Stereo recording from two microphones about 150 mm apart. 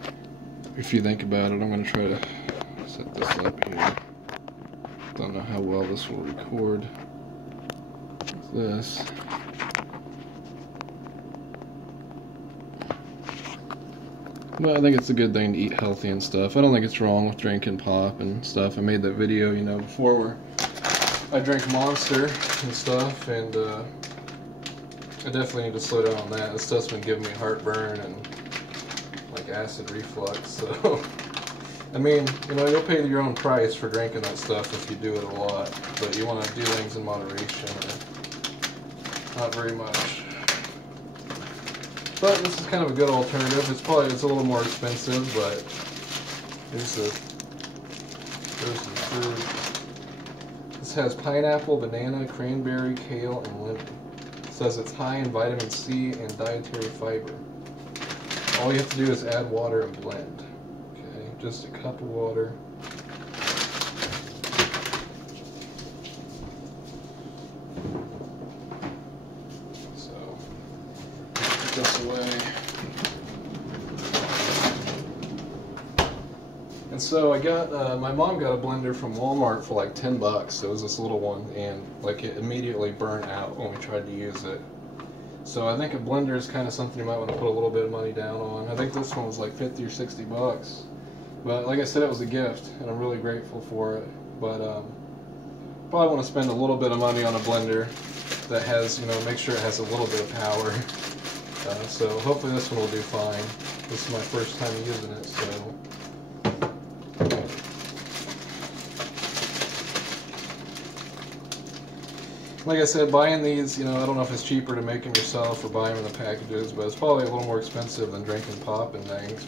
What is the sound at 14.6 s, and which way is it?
Speech, 75° right (ahead or behind).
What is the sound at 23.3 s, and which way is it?
Music, 10° right (ahead or behind).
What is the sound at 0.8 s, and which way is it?
Speech, 80° right.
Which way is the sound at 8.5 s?
75° right (ahead or behind).